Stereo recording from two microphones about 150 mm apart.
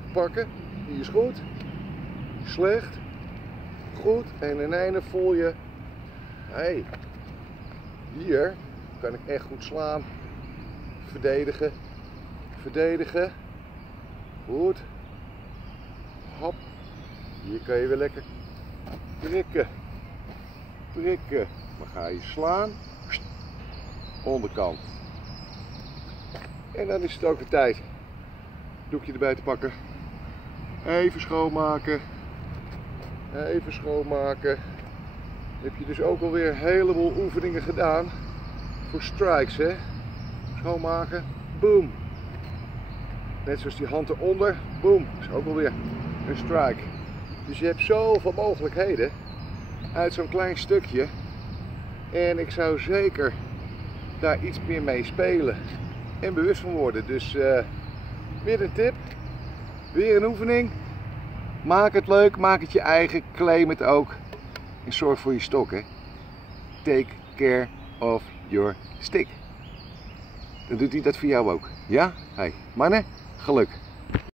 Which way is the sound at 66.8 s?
Centre (ahead or behind).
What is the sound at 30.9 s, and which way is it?
Speech, centre (ahead or behind).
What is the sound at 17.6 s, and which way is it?
Speech, 5° right (ahead or behind).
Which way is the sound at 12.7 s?
Centre (ahead or behind).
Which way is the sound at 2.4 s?
5° left (ahead or behind).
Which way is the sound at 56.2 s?
Centre (ahead or behind).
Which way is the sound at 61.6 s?
Centre (ahead or behind).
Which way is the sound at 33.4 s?
Centre (ahead or behind).